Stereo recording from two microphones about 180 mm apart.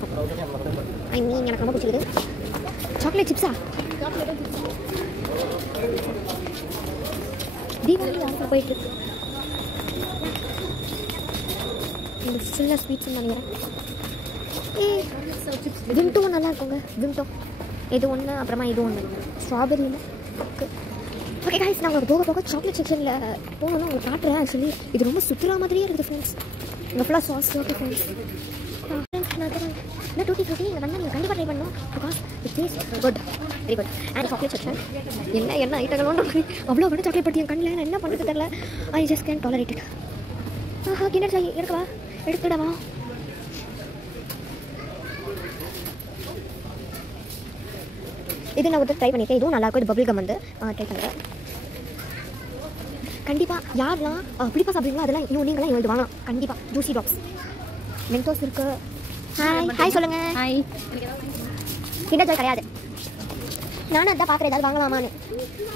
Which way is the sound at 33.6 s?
5° left (ahead or behind).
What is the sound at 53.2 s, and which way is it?
Speech, 5° left (ahead or behind).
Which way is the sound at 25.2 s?
35° left (ahead or behind).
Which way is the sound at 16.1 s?
20° left (ahead or behind).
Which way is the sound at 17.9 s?
10° left (ahead or behind).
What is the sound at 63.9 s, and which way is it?
Speech, 20° left (ahead or behind).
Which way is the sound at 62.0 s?
15° right (ahead or behind).